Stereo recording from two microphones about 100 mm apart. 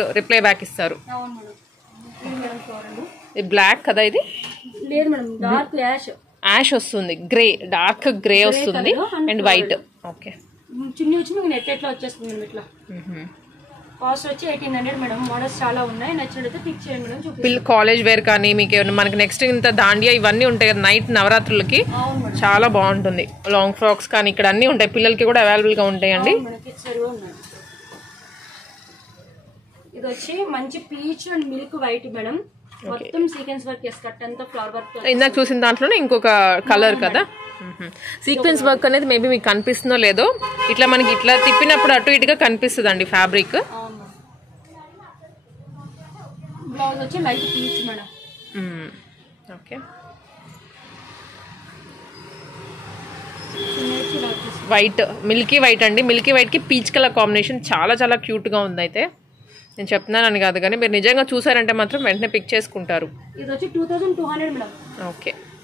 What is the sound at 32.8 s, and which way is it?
A woman's voice, centre (ahead or behind).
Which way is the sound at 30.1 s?
25° right (ahead or behind).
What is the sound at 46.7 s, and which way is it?
A woman's voice, 15° right (ahead or behind).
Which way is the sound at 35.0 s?
10° right (ahead or behind).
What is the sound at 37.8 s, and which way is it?
A woman's voice, 15° right (ahead or behind).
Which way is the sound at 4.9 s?
20° right (ahead or behind).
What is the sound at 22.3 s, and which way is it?
A woman's voice, 5° right (ahead or behind).